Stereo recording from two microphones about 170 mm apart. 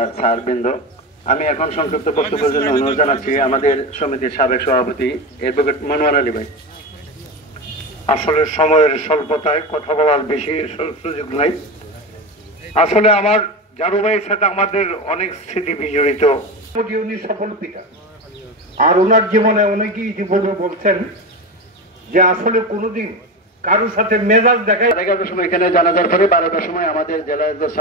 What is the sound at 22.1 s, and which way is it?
A man's voice, 50° right (ahead or behind).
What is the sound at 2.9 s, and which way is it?
A man's voice, 40° left (ahead or behind).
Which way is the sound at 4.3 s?
55° left (ahead or behind).